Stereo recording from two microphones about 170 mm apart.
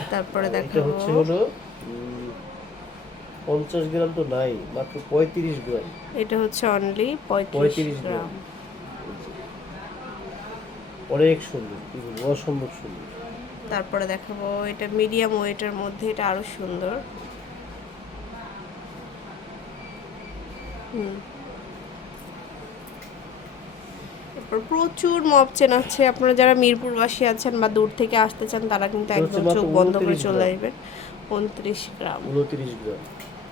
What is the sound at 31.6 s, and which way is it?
Speech, 35° left (ahead or behind).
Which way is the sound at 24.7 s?
55° left (ahead or behind).